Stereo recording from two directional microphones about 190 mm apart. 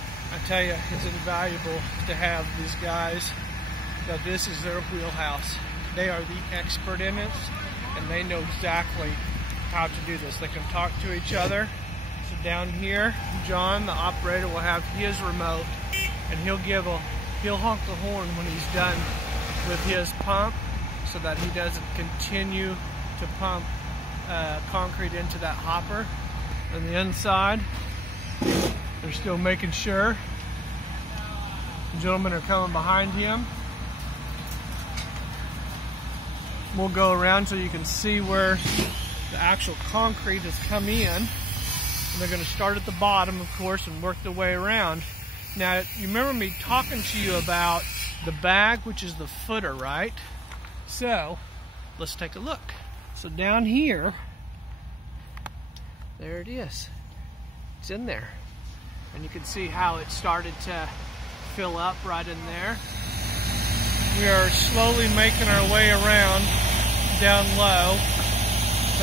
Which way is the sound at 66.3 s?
35° right (ahead or behind).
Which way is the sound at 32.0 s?
10° left (ahead or behind).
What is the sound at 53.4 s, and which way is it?
Speech, 45° right (ahead or behind).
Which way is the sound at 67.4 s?
40° right (ahead or behind).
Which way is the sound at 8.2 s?
5° right (ahead or behind).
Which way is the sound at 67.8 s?
40° right (ahead or behind).